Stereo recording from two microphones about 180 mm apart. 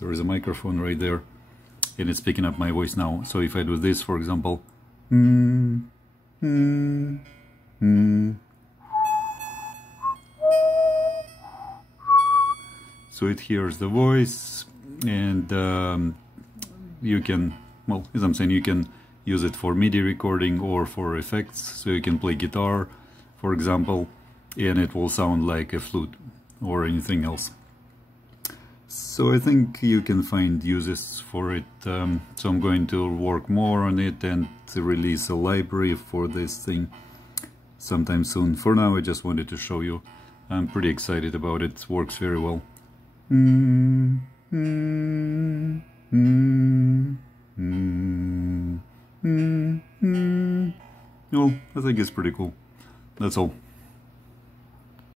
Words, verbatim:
there is a microphone right there, and it's picking up my voice now. So if I do this, for example, mm, mm, mm. So it hears the voice, and um, you can, well, as I'm saying, you can use it for MIDI recording or for effects. So you can play guitar, for example, and it will sound like a flute or anything else. So I think you can find uses for it. Um, so I'm going to work more on it and to release a library for this thing sometime soon. For now, I just wanted to show you. I'm pretty excited about it. It works very well. Mm, mm, mm, mm, mm, mm. Well, I think it's pretty cool. That's all.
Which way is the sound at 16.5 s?
5° left (ahead or behind).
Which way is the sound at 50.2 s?
10° left (ahead or behind).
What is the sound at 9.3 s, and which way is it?
Music, 40° right (ahead or behind).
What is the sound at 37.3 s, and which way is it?
Speech, 15° left (ahead or behind).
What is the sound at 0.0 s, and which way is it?
Speech, 15° left (ahead or behind).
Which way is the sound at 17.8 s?
5° left (ahead or behind).